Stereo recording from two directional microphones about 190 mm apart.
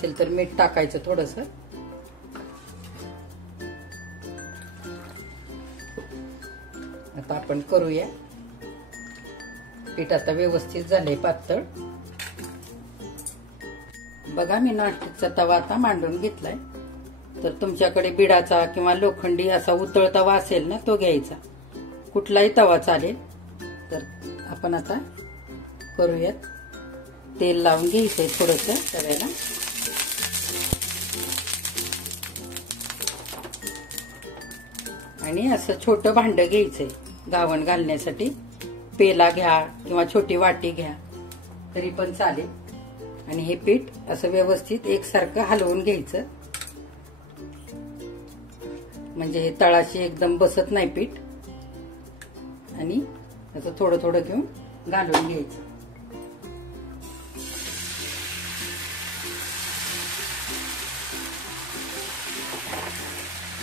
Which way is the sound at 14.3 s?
45° left (ahead or behind).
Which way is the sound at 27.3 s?
40° left (ahead or behind).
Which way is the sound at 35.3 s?
40° left (ahead or behind).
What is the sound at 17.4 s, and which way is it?
Speech, 40° left (ahead or behind).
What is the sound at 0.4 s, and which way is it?
Speech, 60° right (ahead or behind).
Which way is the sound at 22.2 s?
35° left (ahead or behind).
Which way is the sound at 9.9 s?
65° right (ahead or behind).